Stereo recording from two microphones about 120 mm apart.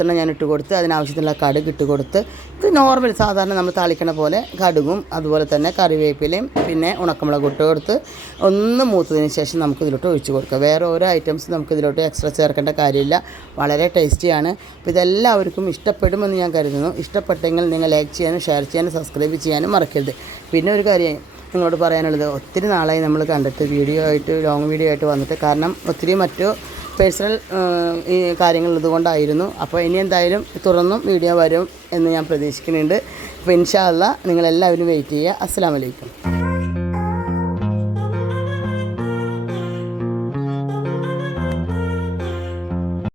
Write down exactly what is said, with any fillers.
ഞാൻ ഇട്ട് കൊടുത്ത് അതിനാവശ്യത്തിനുള്ള കടുക് ഇട്ട് കൊടുത്ത് ഇത് നോർമൽ സാധാരണ നമ്മൾ താളിക്കണ പോലെ കടുകും അതുപോലെ തന്നെ കറിവേപ്പിലയും പിന്നെ ഉണക്കമുളക് ഇട്ട് കൊടുത്ത് ഒന്ന് മൂത്തതിന് ശേഷം നമുക്ക് ഇതിലോട്ട് ഒഴിച്ച് കൊടുക്കുക. വേറെ ഓരോ ഐറ്റംസ് നമുക്ക് ഇതിലോട്ട് എക്സ്ട്രാ ചേർക്കേണ്ട കാര്യമില്ല. വളരെ ടേസ്റ്റിയാണ്. അപ്പോൾ ഇതെല്ലാവർക്കും ഇഷ്ടപ്പെടുമെന്ന് ഞാൻ കരുതുന്നു. ഇഷ്ടപ്പെട്ടെങ്കിൽ നിങ്ങൾ ലൈക്ക് ചെയ്യാനും ഷെയർ ചെയ്യാനും സബ്സ്ക്രൈബ് ചെയ്യാനും മറക്കരുത്. പിന്നെ ഒരു കാര്യം നിങ്ങളോട് പറയാനുള്ളത്, ഒത്തിരി നാളായി നമ്മൾ കണ്ടിട്ട് വീഡിയോ ആയിട്ട് ലോങ് വീഡിയോ ആയിട്ട് വന്നിട്ട്, കാരണം ഒത്തിരി മറ്റു പേഴ്സണൽ ഈ കാര്യങ്ങൾ ഇതുകൊണ്ടായിരുന്നു. അപ്പോൾ ഇനി എന്തായാലും തുറന്നും വീഡിയോ വരും എന്ന് ഞാൻ പ്രതീക്ഷിക്കുന്നുണ്ട്. അപ്പോൾ ഇൻഷാ അല്ലാഹ് നിങ്ങളെല്ലാവരും വെയിറ്റ് ചെയ്യുക. അസ്സലാമു അലൈക്കും.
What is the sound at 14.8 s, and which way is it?
Speech, 30° right (ahead or behind).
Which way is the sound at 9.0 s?
25° right (ahead or behind).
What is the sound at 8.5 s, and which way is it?
Speech, 10° right (ahead or behind).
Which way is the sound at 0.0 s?
20° right (ahead or behind).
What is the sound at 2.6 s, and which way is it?
Speech, 15° right (ahead or behind).